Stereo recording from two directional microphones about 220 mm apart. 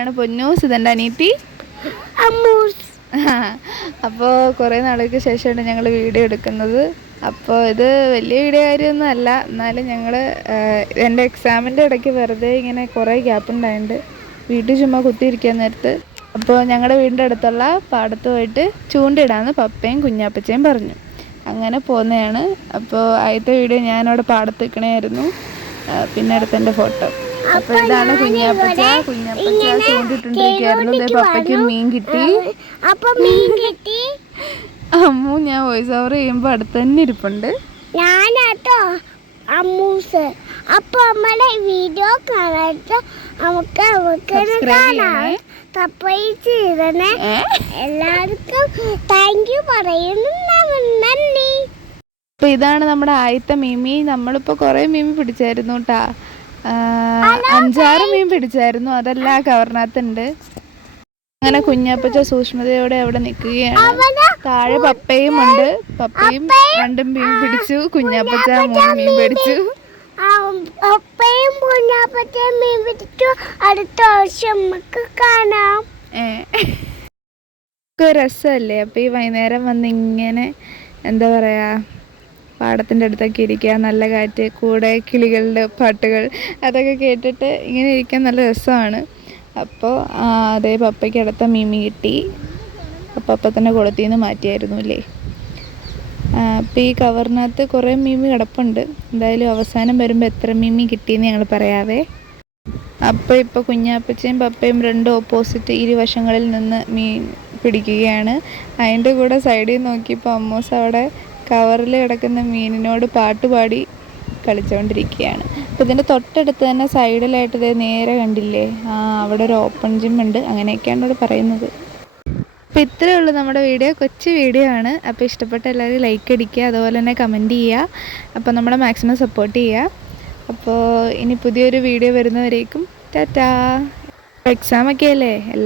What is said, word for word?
പൊന്നൂസ് ഇതെൻ്റെ അനീത്തി അപ്പോൾ കുറേ നാൾക്ക് ശേഷമാണ് ഞങ്ങൾ വീഡിയോ എടുക്കുന്നത്. അപ്പോൾ ഇത് വലിയ വീഡിയോ കാര്യമൊന്നും അല്ല, എന്നാലും ഞങ്ങൾ എൻ്റെ എക്സാമിൻ്റെ ഇടയ്ക്ക് വെറുതെ ഇങ്ങനെ കുറേ ഗ്യാപ്പ് ഉണ്ടായിട്ടുണ്ട്, വീട്ടിൽ ചുമ്മാ കുത്തിയിരിക്കാൻ നേരത്ത്. അപ്പോൾ ഞങ്ങളുടെ വീടിൻ്റെ അടുത്തുള്ള പാടത്ത് പോയിട്ട് ചൂണ്ടിടാമെന്ന് പപ്പയും കുഞ്ഞാപ്പച്ചയും പറഞ്ഞു. അങ്ങനെ പോകുന്നതാണ്. അപ്പോൾ ആദ്യത്തെ വീഡിയോ ഞാനവിടെ പാടത്ത് നിൽക്കണമായിരുന്നു, പിന്നെ അടുത്തെൻ്റെ ഫോട്ടോ. അപ്പോൾ ഇതാണ് കുഞ്ഞാപ്പച്ച. കുഞ്ഞാപ്പച്ച ചൂണ്ടിട്ടുണ്ടിരിക്കുകയായിരുന്നു. പപ്പയ്ക്ക് മീൻ കിട്ടി. അമ്മു ഞാൻ വോയിസ് ഓവർ ചെയ്യുമ്പോൾ അടുത്ത് തന്നെ ഇരിപ്പുണ്ട്. ഞാനാട്ടോ അമ്മൂസ്. അപ്പോൾ നമ്മുടെ വീഡിയോ കാണാത്ത നമുക്ക് സബ്സ്ക്രൈബ് ചെയ്തേ. എല്ലാവർക്കും താങ്ക് യു പറയുന്നു. നന്ദി. അപ്പോൾ ഇതാണ് നമ്മുടെ ആദ്യത്തെ മീമി. നമ്മളിപ്പോൾ കുറേ മീമി പിടിച്ചായിരുന്നു കേട്ടാ, അഞ്ചാറ് മീൻ പിടിച്ചായിരുന്നു, അതെല്ലാം കവറിനകത്തുണ്ട്. അങ്ങനെ കുഞ്ഞാപ്പച്ച സൂക്ഷ്മതയോടെ അവിടെ നിൽക്കുകയാണ്. താഴെ പപ്പയും ഉണ്ട്. പപ്പയും രണ്ടും മീൻ പിടിച്ചു, കുഞ്ഞാപ്പച്ച മൂന്ന് മീൻ പിടിച്ചു. അടുത്ത വർഷം നമുക്ക് കാണാം. രസമല്ലേ? അപ്പൊ ഈ വൈകുന്നേരം വന്ന് ഇങ്ങനെ എന്താ പറയാ, പാടത്തിൻ്റെ അടുത്തൊക്കെ ഇരിക്കുക, നല്ല കാറ്റ്, കൂടെ കിളികളുടെ പാട്ടുകൾ, അതൊക്കെ കേട്ടിട്ട് ഇങ്ങനെ ഇരിക്കാൻ നല്ല രസമാണ്. അപ്പോൾ അതേ പപ്പയ്ക്ക് അടുത്ത മീമി കിട്ടി. അപ്പോൾ അപ്പം തന്നെ കുളത്തിൽ നിന്ന് മാറ്റിയായിരുന്നു അല്ലേ. അപ്പോൾ ഈ കവറിനകത്ത് കുറേ മീമി കിടപ്പുണ്ട്. എന്തായാലും അവസാനം വരുമ്പോൾ എത്ര മീമി കിട്ടിയെന്ന് ഞങ്ങൾ പറയാവേ. അപ്പോൾ ഇപ്പോൾ കുഞ്ഞാപ്പച്ചയും പപ്പയും രണ്ടും ഓപ്പോസിറ്റ് ഇരുവശങ്ങളിൽ നിന്ന് മീൻ പിടിക്കുകയാണ്. അതിൻ്റെ കൂടെ സൈഡിൽ നോക്കിയപ്പോൾ അമ്മൂസ് അവിടെ കവറിൽ കിടക്കുന്ന മീനിനോട് പാട്ടുപാടി കളിച്ചുകൊണ്ടിരിക്കുകയാണ്. അപ്പോൾ ഇതിൻ്റെ തൊട്ടടുത്ത് തന്നെ സൈഡിലായിട്ട് ഇതേ നേരെ കണ്ടില്ലേ, ആ അവിടെ ഒരു ഓപ്പൺ ജിം ഉണ്ട്. അങ്ങനെയൊക്കെയാണ് ഇവിടെ പറയുന്നത്. അപ്പോൾ ഇത്രയേ ഉള്ളൂ നമ്മുടെ വീഡിയോ. കൊച്ചു വീഡിയോ ആണ്. അപ്പോൾ ഇഷ്ടപ്പെട്ട എല്ലാവരും ലൈക്ക് അടിക്കുക, അതുപോലെ തന്നെ കമൻറ്റ് ചെയ്യുക. അപ്പോൾ നമ്മളെ മാക്സിമം സപ്പോർട്ട് ചെയ്യുക. അപ്പോൾ ഇനി പുതിയൊരു വീഡിയോ വരുന്നവരേക്കും ടാറ്റാ. എക്സാമൊക്കെ അല്ലേ.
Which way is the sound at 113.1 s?
30° right (ahead or behind).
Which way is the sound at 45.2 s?
30° right (ahead or behind).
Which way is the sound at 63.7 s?
20° left (ahead or behind).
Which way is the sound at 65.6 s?
30° right (ahead or behind).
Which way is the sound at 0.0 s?
35° right (ahead or behind).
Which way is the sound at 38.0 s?
25° right (ahead or behind).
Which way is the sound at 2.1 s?
40° right (ahead or behind).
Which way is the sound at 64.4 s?
30° right (ahead or behind).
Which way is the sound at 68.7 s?
15° right (ahead or behind).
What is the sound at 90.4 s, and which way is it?
Speech, 25° right (ahead or behind).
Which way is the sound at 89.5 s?
25° right (ahead or behind).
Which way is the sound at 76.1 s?
40° right (ahead or behind).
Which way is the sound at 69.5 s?
40° right (ahead or behind).